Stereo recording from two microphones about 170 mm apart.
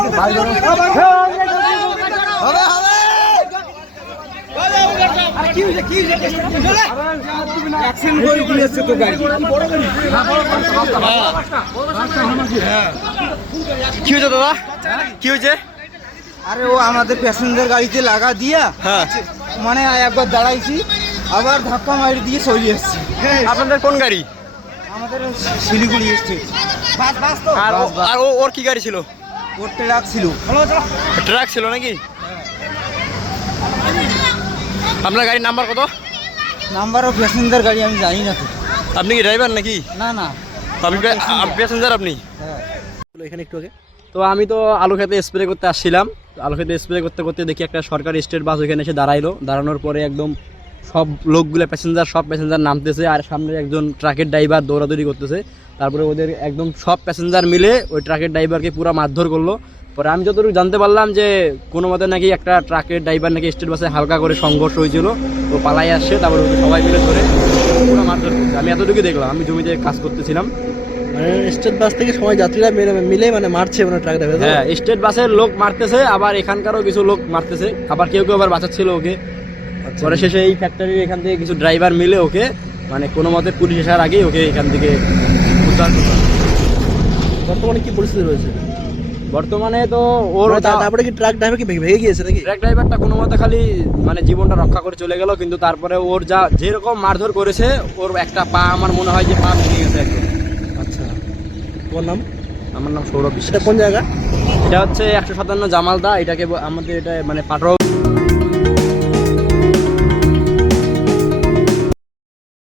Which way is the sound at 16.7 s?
20° right (ahead or behind).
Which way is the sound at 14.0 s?
25° right (ahead or behind).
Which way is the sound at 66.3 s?
40° left (ahead or behind).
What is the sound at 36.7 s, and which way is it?
Speech, 35° right (ahead or behind).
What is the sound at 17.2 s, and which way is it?
Speech, 35° right (ahead or behind).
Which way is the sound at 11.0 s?
50° right (ahead or behind).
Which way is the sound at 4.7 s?
80° right.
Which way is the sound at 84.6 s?
75° right (ahead or behind).